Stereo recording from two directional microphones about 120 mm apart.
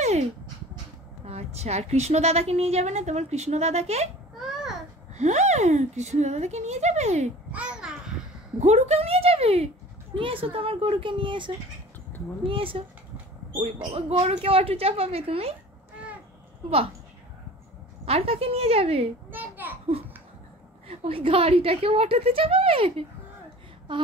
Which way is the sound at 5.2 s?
70° right (ahead or behind).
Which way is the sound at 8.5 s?
70° right (ahead or behind).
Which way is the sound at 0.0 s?
70° right (ahead or behind).